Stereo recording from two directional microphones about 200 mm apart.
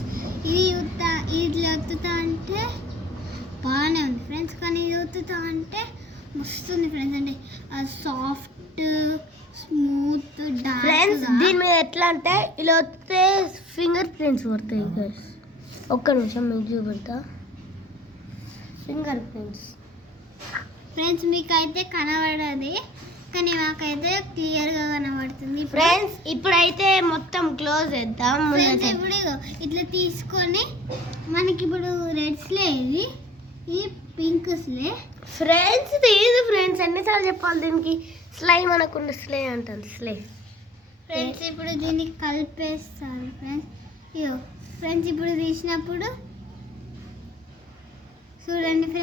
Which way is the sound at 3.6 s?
55° right (ahead or behind).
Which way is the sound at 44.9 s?
45° right (ahead or behind).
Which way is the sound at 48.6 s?
45° right (ahead or behind).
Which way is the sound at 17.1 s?
15° left (ahead or behind).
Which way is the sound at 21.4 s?
50° right (ahead or behind).